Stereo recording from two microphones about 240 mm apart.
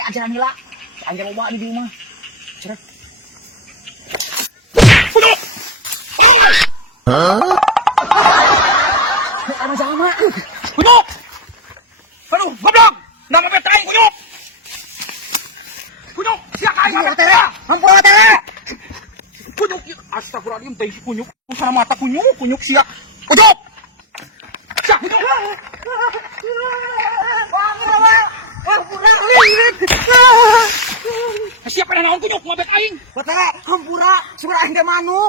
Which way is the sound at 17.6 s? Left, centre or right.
Centre.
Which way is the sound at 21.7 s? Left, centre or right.
Centre.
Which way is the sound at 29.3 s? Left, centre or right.
Centre.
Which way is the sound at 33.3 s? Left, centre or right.
Centre.